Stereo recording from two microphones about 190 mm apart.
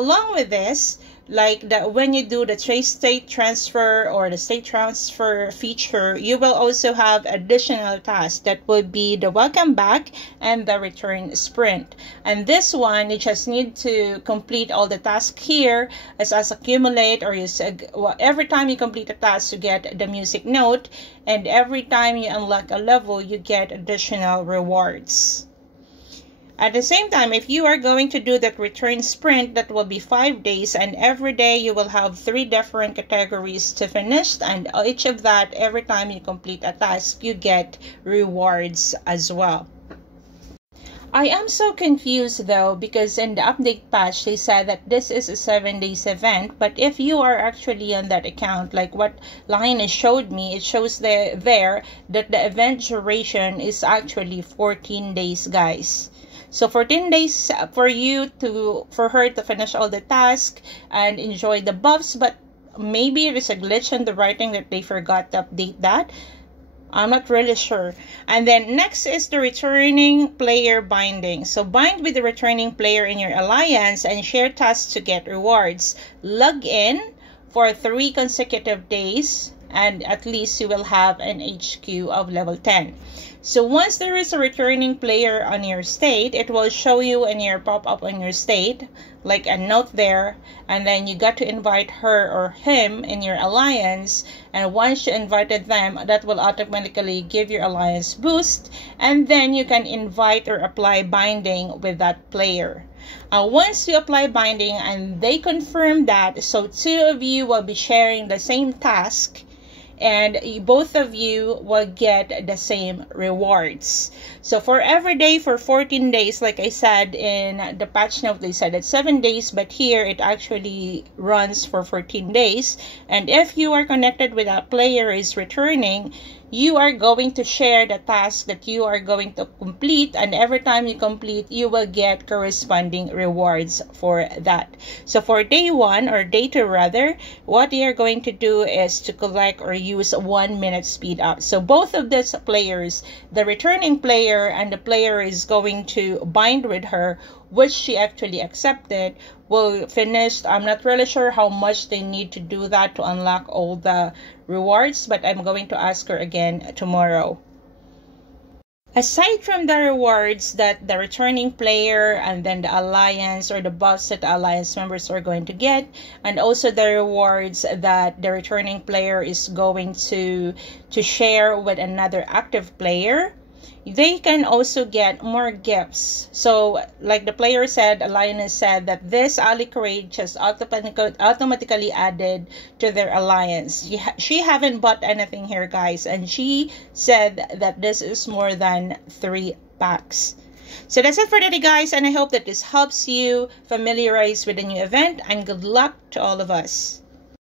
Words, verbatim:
Along with this, like that when you do the trace state transfer or the state transfer feature, you will also have additional tasks that would be the welcome back and the return sprint. And this one, you just need to complete all the tasks here as as accumulate, or you well, every time you complete a task you get the music note, and every time you unlock a level you get additional rewards. At the same time, if you are going to do that return sprint, that will be five days, and every day you will have three different categories to finish, and each of that, every time you complete a task, you get rewards as well. I am so confused though, because in the update patch they said that this is a seven days event, but if you are actually on that account, like what Linus showed me, it shows there, there that the event duration is actually fourteen days, guys. So fourteen days for you to, for her to finish all the tasks and enjoy the buffs, but maybe it is a glitch in the writing that they forgot to update that. I'm not really sure. And then next is the returning player binding. So bind with the returning player in your alliance and share tasks to get rewards. Log in for three consecutive days, and at least you will have an H Q of level ten. So once there is a returning player on your state, it will show you in your pop-up on your state, like a note there, and then you got to invite her or him in your alliance, and once you invited them, that will automatically give your alliance boost, and then you can invite or apply binding with that player. Uh, once you apply binding and they confirm that, so two of you will be sharing the same task, and both of you will get the same rewards. So for every day for fourteen days, like I said in the patch note, they said it's seven days, but here it actually runs for fourteen days. And if you are connected with a player is returning, you are going to share the task that you are going to complete, and every time you complete, you will get corresponding rewards for that. So for day one, or day two rather, what you're going to do is to collect or use one minute speed up. So both of these players, the returning player and the player is going to bind with her, which she actually accepted, will finish. I'm not really sure how much they need to do that to unlock all the rewards, but I'm going to ask her again tomorrow. Aside from the rewards that the returning player and then the alliance or the buffs that the alliance members are going to get, and also the rewards that the returning player is going to to share with another active player, they can also get more gifts. So like the player said, Linus said that this ally crate just automatically, automatically added to their alliance. She, ha she haven't bought anything here, guys, and she said that this is more than three packs. So that's it for today, guys, and I hope that this helps you familiarize with the new event, and good luck to all of us.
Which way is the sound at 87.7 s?
30° right (ahead or behind).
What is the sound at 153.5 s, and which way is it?
Speech, 30° right (ahead or behind).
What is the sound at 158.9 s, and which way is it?
Speech, 30° right (ahead or behind).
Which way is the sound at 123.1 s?
30° right (ahead or behind).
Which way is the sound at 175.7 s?
30° right (ahead or behind).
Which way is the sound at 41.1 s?
25° right (ahead or behind).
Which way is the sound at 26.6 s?
30° right (ahead or behind).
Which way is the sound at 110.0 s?
30° right (ahead or behind).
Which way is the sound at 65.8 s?
30° right (ahead or behind).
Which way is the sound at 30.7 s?
30° right (ahead or behind).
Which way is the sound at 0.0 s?
30° right (ahead or behind).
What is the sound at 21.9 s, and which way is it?
A woman's voice, 30° right (ahead or behind).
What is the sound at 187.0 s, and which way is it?
Speech, 30° right (ahead or behind).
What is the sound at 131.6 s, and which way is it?
Speech, 25° right (ahead or behind).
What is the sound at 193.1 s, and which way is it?
Speech, 25° right (ahead or behind).